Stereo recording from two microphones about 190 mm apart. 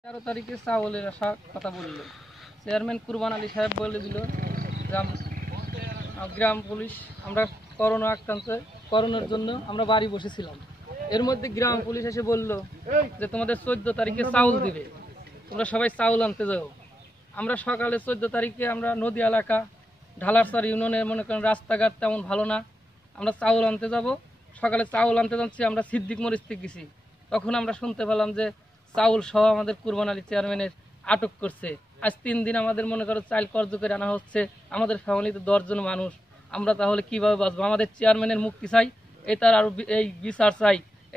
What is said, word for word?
তেরো তারিখে চাউলের আসা কথা বলল, চেয়ারম্যান কুরবান আলী সাহেব বলে দিল গ্রাম গ্রাম পুলিশ আমরা করোনা আক্রান্তে করোনার জন্য আমরা বাড়ি বসেছিলাম। এর মধ্যে গ্রাম পুলিশ এসে বলল যে তোমাদের চোদ্দ তারিখে চাউল দিবে, তোমরা সবাই চাউল আনতে যাও। আমরা সকালে চোদ্দ তারিখে আমরা নদী এলাকা ঢালারসার ইউনিয়নের মনে করেন রাস্তাঘাট তেমন ভালো না, আমরা চাউল আনতে যাব। সকালে চাউল আনতে যাচ্ছি, আমরা সিদ্দিক মরিস্তে গেছি, তখন আমরা শুনতে পেলাম যে চাউল সহ আমাদের কুরবান আলী চেয়ারম্যানের আটক করছে। আজ তিন দিন আমাদের মনে করো চাল কর্জ করে আনা হচ্ছে, আমাদের ফ্যামিলিতে দশজন মানুষ, আমরা তাহলে কিভাবে বাঁচবো? আমাদের চেয়ারম্যানের মুক্তি চাই, এই তার আরো এই বিচার চাই।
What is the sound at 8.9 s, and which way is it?
Speech, 25° left (ahead or behind).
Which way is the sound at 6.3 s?
10° left (ahead or behind).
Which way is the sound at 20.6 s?
10° left (ahead or behind).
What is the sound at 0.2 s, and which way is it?
Speech, 5° left (ahead or behind).